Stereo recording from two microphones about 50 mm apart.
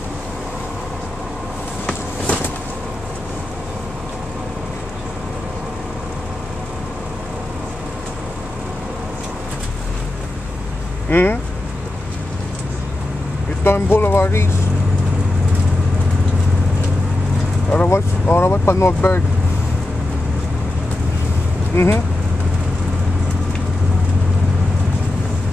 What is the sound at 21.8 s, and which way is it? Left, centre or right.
Speech, left.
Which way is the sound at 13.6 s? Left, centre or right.
Left.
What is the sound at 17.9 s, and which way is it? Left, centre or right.
Speech, left.